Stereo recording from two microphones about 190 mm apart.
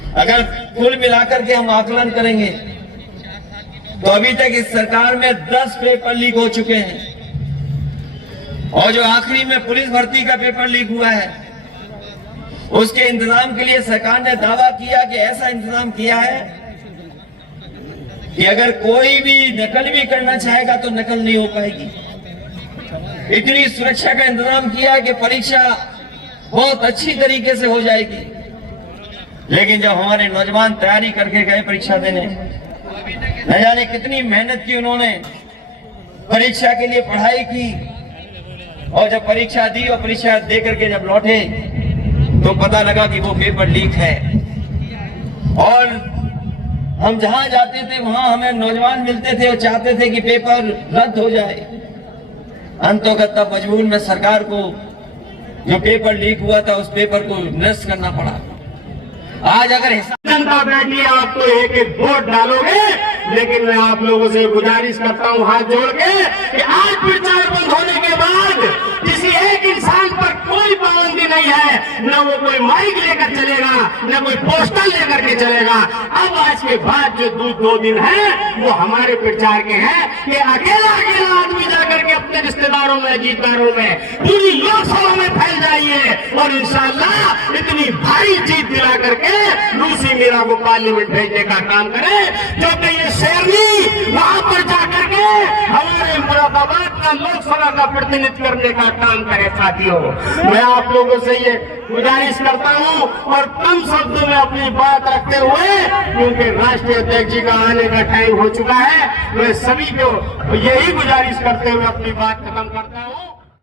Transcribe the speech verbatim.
अगर कुल मिलाकर के हम आकलन करेंगे तो अभी तक इस सरकार में दस पेपर लीक हो चुके हैं और जो आखिरी में पुलिस भर्ती का पेपर लीक हुआ है उसके इंतजाम के लिए सरकार ने दावा किया कि ऐसा इंतजाम किया है कि अगर कोई भी नकल भी करना चाहेगा तो नकल नहीं हो पाएगी। इतनी सुरक्षा का इंतजाम किया कि परीक्षा बहुत अच्छी तरीके से हो जाएगी। लेकिन जब हमारे नौजवान तैयारी करके गए परीक्षा देने, न जाने कितनी मेहनत की उन्होंने परीक्षा के लिए पढ़ाई की और जब परीक्षा दी और परीक्षा दे करके जब लौटे तो पता लगा कि वो पेपर लीक है। और हम जहां जाते थे वहां हमें नौजवान मिलते थे और चाहते थे कि पेपर रद्द हो जाए। अंततः तब मजबूर में सरकार को जो पेपर लीक हुआ था उस पेपर को निरस्त करना पड़ा। आज अगर जनता बैठी आपको एक एक वोट डालोगे, लेकिन मैं आप लोगों से गुजारिश करता हूं हाथ जोड़ के कि आज प्रचार बंद होने के बाद किसी एक इंसान पर कोई पाबंदी नहीं है, न वो कोई माइक लेकर चलेगा न कोई पोस्टर लेकर के चलेगा। अब आज के बाद जो दो, दो दिन है वो हमारे प्रचार के हैं कि अकेला अकेला आदमी जाकर के अपने रिश्तेदारों में जीतदारों में पूरी लोकसभा में फैल जाइए और इंशाअल्लाह इतनी भारी जीत दिला करके रूसी मीरा को पार्लियामेंट भेजने का काम करे, क्योंकि ये शेरनी वहां पर जाकर के हमारे मुरादाबाद का लोकसभा का प्रतिनिधित्व करने का काम करे। साथियों, मैं आप लोगों से ये गुजारिश करता हूं और कम शब्दों में अपनी बात रखते हुए, क्योंकि राष्ट्रीय अध्यक्ष जी का आने का टाइम हो चुका है, मैं सभी को यही गुजारिश करते हुए अपनी बात खत्म करता हूं।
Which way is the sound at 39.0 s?
25° right (ahead or behind).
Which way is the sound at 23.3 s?
25° right (ahead or behind).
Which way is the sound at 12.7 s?
25° right (ahead or behind).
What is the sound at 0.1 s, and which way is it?
A man's voice, 25° right (ahead or behind).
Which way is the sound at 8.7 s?
25° right (ahead or behind).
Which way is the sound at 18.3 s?
25° right (ahead or behind).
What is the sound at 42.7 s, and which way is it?
A man's voice, 25° right (ahead or behind).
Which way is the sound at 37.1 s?
25° right (ahead or behind).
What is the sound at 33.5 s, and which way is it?
A man's voice, 25° right (ahead or behind).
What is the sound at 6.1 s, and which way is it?
A man's voice, 25° right (ahead or behind).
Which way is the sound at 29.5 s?
25° right (ahead or behind).